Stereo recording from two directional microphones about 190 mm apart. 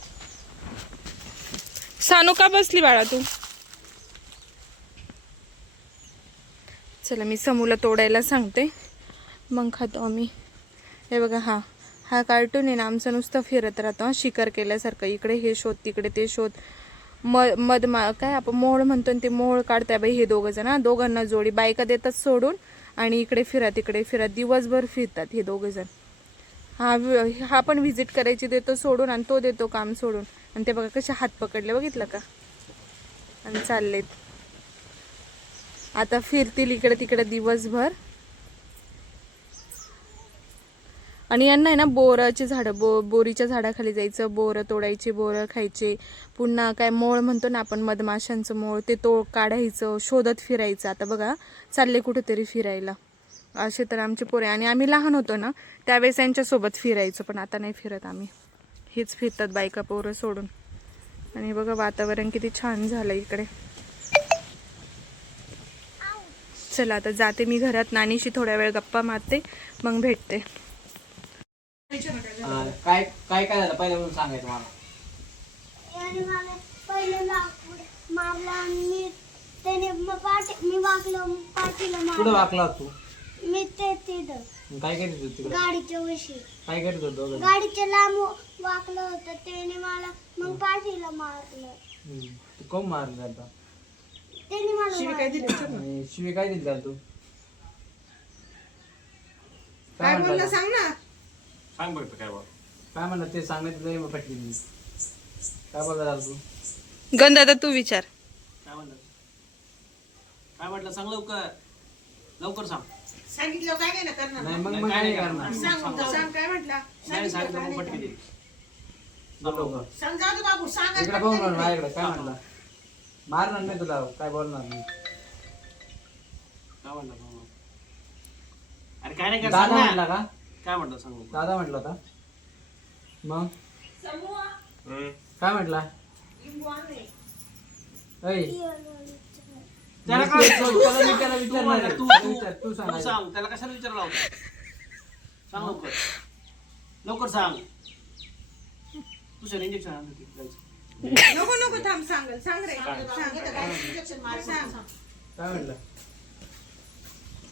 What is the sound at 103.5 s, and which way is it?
Speech, 5° left (ahead or behind).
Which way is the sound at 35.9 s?
15° right (ahead or behind).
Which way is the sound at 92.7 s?
10° left (ahead or behind).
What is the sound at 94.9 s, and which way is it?
A woman's voice, 70° right (ahead or behind).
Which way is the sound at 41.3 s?
25° right (ahead or behind).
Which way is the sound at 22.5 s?
15° right (ahead or behind).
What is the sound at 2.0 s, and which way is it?
Speech, 25° right (ahead or behind).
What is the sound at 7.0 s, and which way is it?
Speech, 20° right (ahead or behind).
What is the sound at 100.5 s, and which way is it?
A woman's voice, 65° right (ahead or behind).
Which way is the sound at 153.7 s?
Centre (ahead or behind).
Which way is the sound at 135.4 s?
10° left (ahead or behind).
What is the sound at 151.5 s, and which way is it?
A woman's voice, 65° right (ahead or behind).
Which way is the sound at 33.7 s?
15° right (ahead or behind).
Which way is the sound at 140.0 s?
Centre (ahead or behind).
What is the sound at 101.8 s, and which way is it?
Speech, 5° left (ahead or behind).